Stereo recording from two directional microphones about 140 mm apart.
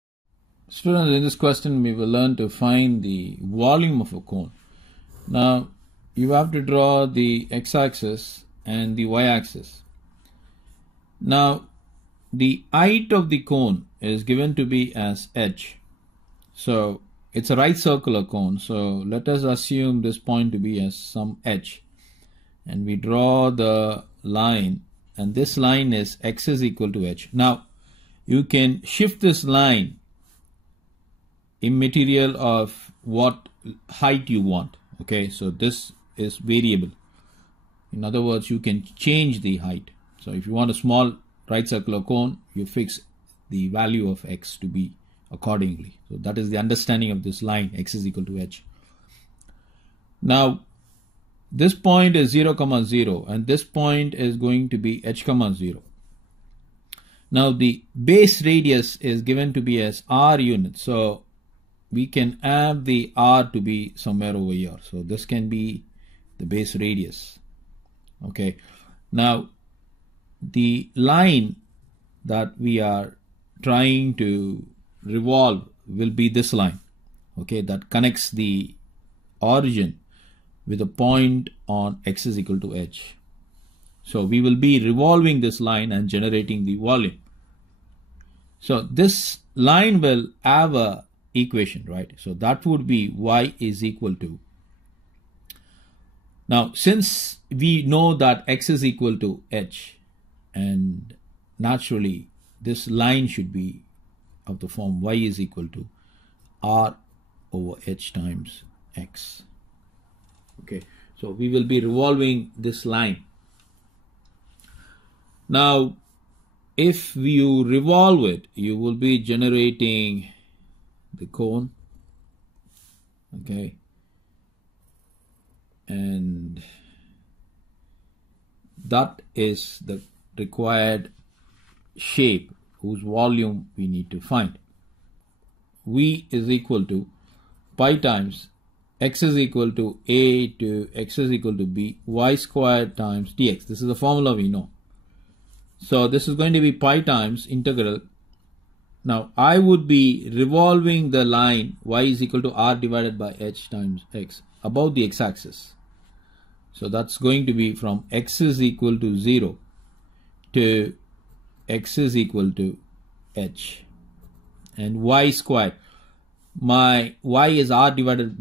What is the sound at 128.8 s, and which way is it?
Speech, 45° right (ahead or behind).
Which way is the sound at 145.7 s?
40° right (ahead or behind).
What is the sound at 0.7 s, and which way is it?
Speech, 35° right (ahead or behind).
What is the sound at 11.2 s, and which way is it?
Speech, 50° right (ahead or behind).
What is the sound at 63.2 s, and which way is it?
Speech, 50° right (ahead or behind).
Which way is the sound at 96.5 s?
60° right (ahead or behind).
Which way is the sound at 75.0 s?
40° right (ahead or behind).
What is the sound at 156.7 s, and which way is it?
Speech, 40° right (ahead or behind).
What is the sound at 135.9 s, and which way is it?
Speech, 40° right (ahead or behind).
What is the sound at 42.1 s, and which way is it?
Speech, 45° right (ahead or behind).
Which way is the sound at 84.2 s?
45° right (ahead or behind).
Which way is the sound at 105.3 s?
55° right (ahead or behind).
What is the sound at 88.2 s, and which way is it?
Speech, 55° right (ahead or behind).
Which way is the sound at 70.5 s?
55° right (ahead or behind).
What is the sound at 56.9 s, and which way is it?
Speech, 50° right (ahead or behind).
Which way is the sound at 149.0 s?
35° right (ahead or behind).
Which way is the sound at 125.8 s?
40° right (ahead or behind).